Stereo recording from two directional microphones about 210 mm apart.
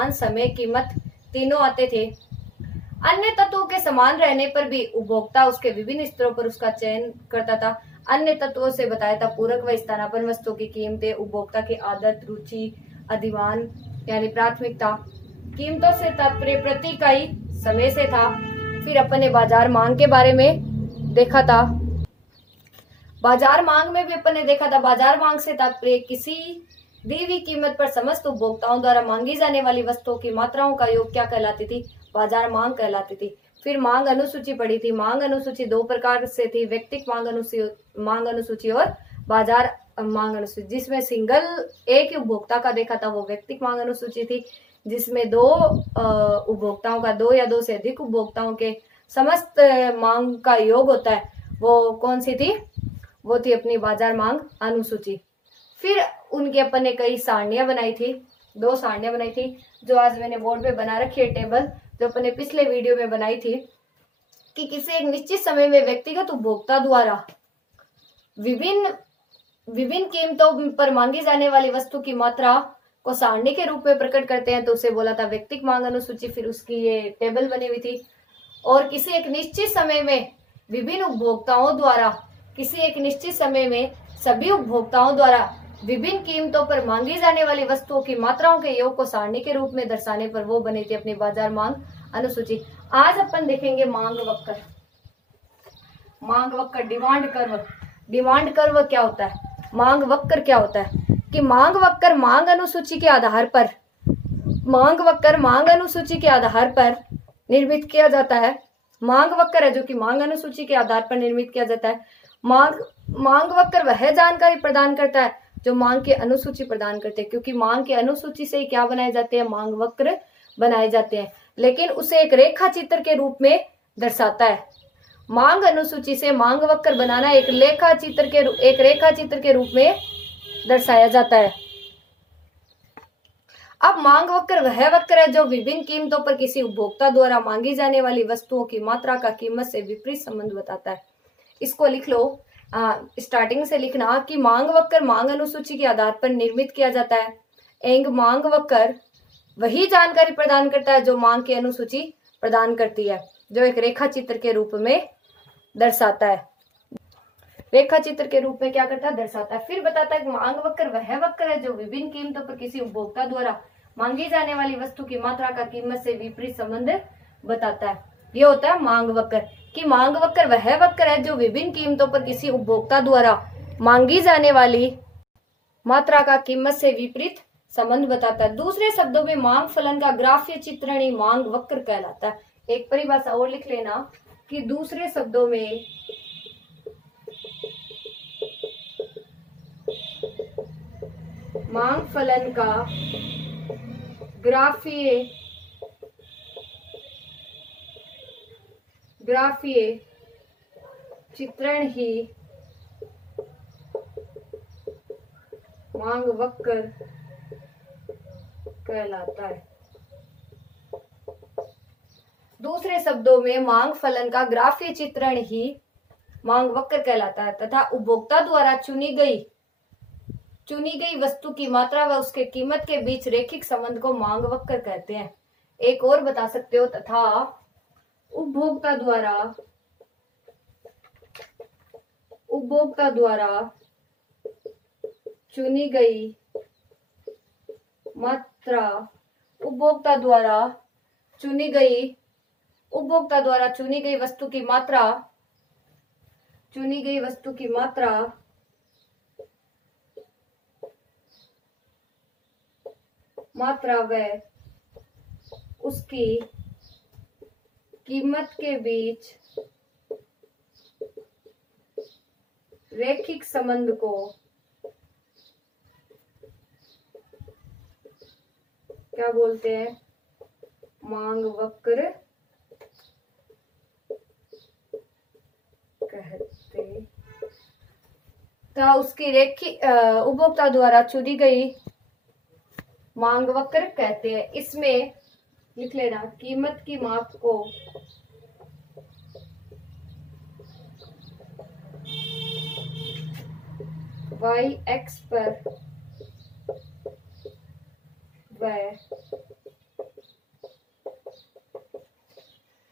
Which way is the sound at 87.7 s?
15° left (ahead or behind).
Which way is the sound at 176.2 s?
20° left (ahead or behind).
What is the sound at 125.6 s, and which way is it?
A woman's voice, 20° left (ahead or behind).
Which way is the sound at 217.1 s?
20° left (ahead or behind).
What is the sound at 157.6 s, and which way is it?
A woman's voice, 20° left (ahead or behind).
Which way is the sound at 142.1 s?
15° left (ahead or behind).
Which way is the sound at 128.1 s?
Centre (ahead or behind).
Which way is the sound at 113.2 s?
10° left (ahead or behind).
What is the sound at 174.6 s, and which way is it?
Speech, 20° left (ahead or behind).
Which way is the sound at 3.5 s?
20° left (ahead or behind).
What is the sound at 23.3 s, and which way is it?
A woman's voice, 25° left (ahead or behind).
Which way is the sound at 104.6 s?
20° left (ahead or behind).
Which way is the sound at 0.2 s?
15° left (ahead or behind).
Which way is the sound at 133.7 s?
20° left (ahead or behind).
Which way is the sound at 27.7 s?
20° left (ahead or behind).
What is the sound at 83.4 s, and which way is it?
A woman's voice, 30° left (ahead or behind).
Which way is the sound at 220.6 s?
30° left (ahead or behind).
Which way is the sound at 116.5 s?
15° left (ahead or behind).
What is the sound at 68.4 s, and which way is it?
A woman's voice, 25° left (ahead or behind).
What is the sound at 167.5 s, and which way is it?
A woman's voice, 5° left (ahead or behind).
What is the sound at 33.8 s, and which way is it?
A woman's voice, 10° left (ahead or behind).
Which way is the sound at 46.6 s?
5° left (ahead or behind).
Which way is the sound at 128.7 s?
20° left (ahead or behind).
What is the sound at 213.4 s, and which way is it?
A woman's voice, 15° left (ahead or behind).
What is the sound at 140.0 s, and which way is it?
A woman's voice, 20° left (ahead or behind).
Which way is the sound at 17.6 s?
25° left (ahead or behind).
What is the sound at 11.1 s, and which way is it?
Speech, 5° left (ahead or behind).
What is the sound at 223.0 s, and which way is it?
A woman's voice, 25° left (ahead or behind).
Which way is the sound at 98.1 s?
5° left (ahead or behind).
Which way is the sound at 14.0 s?
15° left (ahead or behind).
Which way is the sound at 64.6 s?
20° left (ahead or behind).